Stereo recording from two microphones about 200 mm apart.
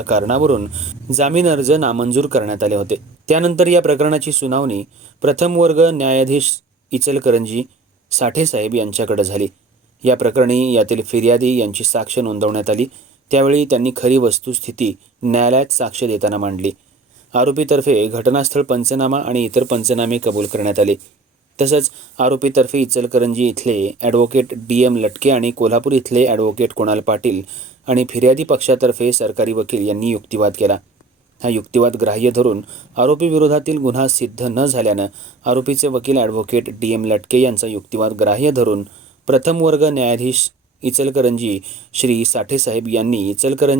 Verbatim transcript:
कारणावरून जामीन अर्ज नामंजूर करण्यात आले होते। त्यानंतर या प्रकरणाची सुनावणी प्रथम वर्ग न्यायाधीश इचलकरंजी साठे साहेब यांच्याकडे झाली। या प्रकरणी यातील फिर्यादी यांची साक्ष नोंदवण्यात आली। त्यावेळी त्यांनी खरी वस्तुस्थिती न्यायालयात साक्ष देताना मांडली। आरोपीतर्फे घटनास्थळ पंचनामा आणि इतर पंचनामे कबूल करण्यात आले। तसंच आरोपीतर्फे इचलकरंजी इथले ॲडव्होकेट डी एम लटके आणि कोल्हापूर इथले ॲडव्होकेट कुणाल पाटील आणि फिर्यादी पक्षातर्फे सरकारी वकील यांनी युक्तिवाद केला। हा युक्तिवाद ग्राह्य धरून आरोपी विरोधातील गुन्हा सिद्ध न झाल्यानं आरोपीचे वकील ॲडव्होकेट डी एम लटके यांचा युक्तिवाद ग्राह्य धरून प्रथम वर्ग न्यायाधीश इचलकरंजी श्री साठे साहेब यांनी इचलकरंजी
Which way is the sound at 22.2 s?
35° right (ahead or behind).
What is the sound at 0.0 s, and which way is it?
Speech, 35° right (ahead or behind).